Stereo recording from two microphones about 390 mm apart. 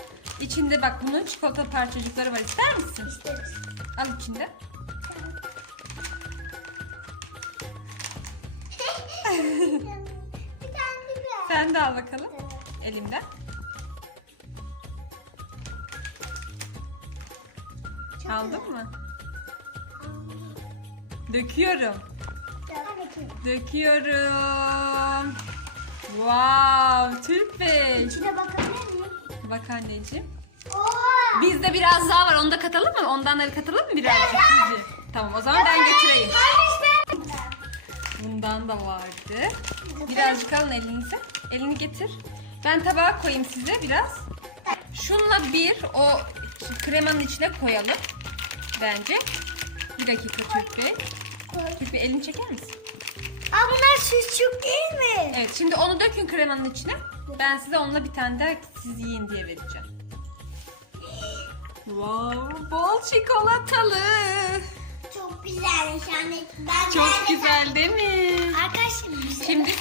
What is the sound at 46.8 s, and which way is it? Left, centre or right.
A woman's voice, right.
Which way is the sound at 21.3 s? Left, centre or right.
Right.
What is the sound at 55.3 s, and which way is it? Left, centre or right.
A woman's voice, right.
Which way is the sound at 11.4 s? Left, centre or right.
Right.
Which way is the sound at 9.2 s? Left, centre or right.
Right.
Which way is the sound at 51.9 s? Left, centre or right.
Right.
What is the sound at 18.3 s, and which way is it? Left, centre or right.
Speech, right.